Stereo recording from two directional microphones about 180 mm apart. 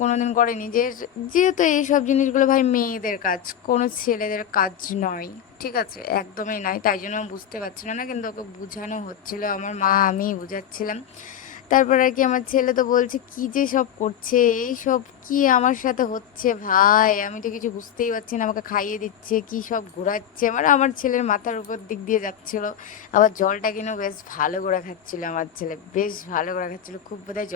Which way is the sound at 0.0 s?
40° left (ahead or behind).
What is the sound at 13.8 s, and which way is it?
Speech, 45° left (ahead or behind).